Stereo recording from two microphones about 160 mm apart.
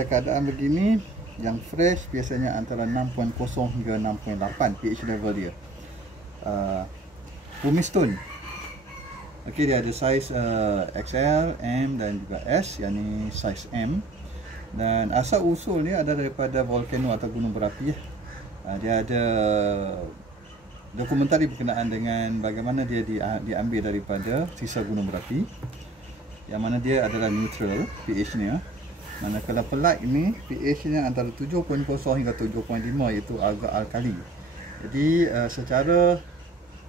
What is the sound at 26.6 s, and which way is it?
Speech, 45° right (ahead or behind).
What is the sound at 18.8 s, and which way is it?
Speech, 45° right (ahead or behind).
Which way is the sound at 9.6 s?
40° right (ahead or behind).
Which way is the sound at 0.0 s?
50° right (ahead or behind).